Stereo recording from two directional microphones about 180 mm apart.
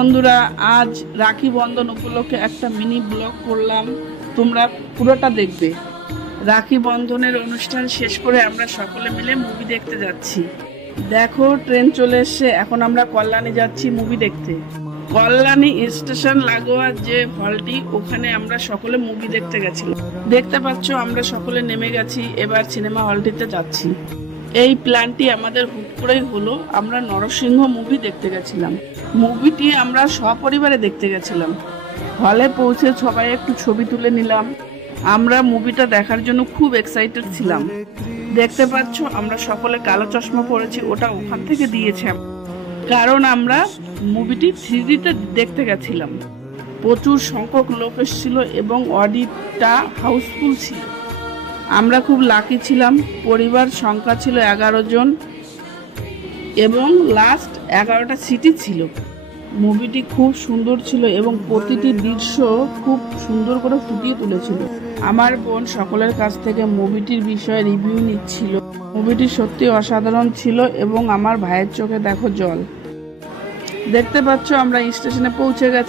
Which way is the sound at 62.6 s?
Centre (ahead or behind).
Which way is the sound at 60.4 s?
30° right (ahead or behind).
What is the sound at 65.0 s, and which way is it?
A woman's voice, 35° right (ahead or behind).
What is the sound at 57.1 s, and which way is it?
Speech, 50° right (ahead or behind).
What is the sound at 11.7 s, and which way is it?
Speech, 40° right (ahead or behind).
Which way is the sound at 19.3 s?
40° right (ahead or behind).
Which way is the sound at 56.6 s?
45° right (ahead or behind).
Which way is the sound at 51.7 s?
55° right (ahead or behind).